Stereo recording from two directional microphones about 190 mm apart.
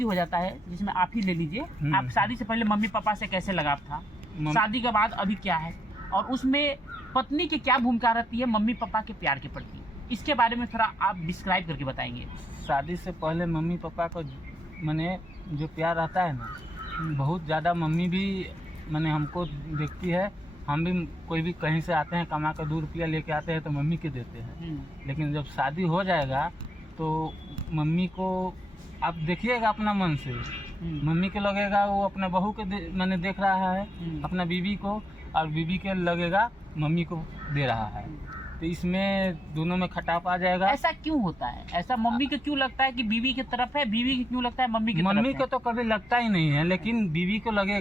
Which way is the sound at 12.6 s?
5° right (ahead or behind).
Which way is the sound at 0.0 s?
15° left (ahead or behind).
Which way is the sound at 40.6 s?
15° left (ahead or behind).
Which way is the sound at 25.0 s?
10° right (ahead or behind).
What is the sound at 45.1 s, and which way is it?
A man's voice, 5° right (ahead or behind).